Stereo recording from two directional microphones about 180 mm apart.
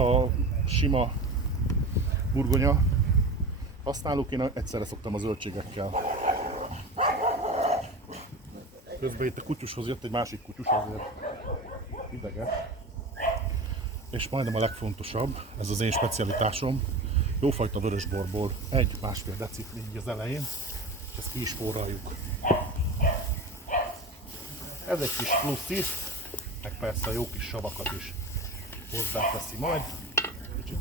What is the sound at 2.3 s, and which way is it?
Speech, 15° right (ahead or behind).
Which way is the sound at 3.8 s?
20° right (ahead or behind).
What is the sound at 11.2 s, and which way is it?
Bow-wow, 45° left (ahead or behind).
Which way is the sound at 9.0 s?
50° right (ahead or behind).